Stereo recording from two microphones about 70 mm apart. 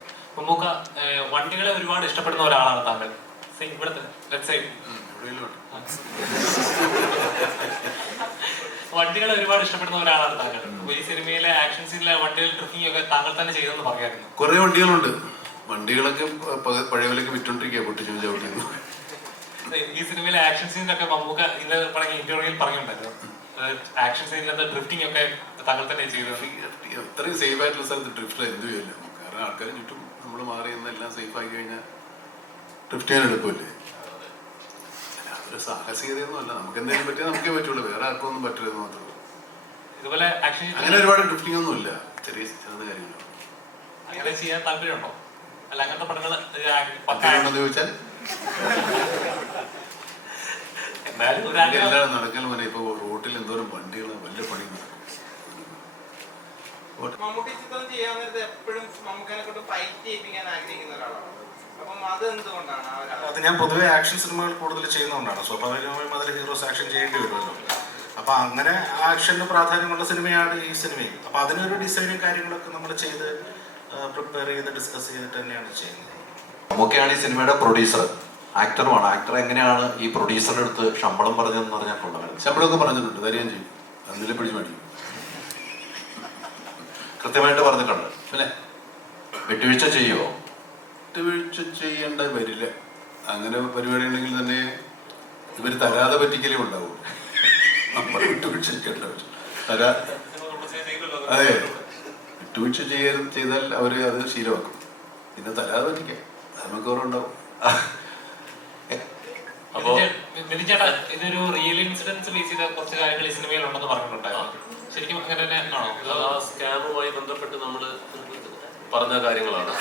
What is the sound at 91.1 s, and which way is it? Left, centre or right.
Speech, left.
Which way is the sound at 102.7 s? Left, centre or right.
Left.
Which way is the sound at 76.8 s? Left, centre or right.
Left.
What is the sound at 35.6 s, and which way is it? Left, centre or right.
A man's voice, left.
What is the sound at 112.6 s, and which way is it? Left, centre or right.
A man's voice, left.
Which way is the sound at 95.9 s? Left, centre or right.
Left.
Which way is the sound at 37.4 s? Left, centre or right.
Left.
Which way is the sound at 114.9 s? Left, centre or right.
Left.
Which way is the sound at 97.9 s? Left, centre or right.
Left.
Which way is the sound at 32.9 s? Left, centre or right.
Left.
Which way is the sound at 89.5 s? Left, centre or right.
Left.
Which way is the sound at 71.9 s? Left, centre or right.
Left.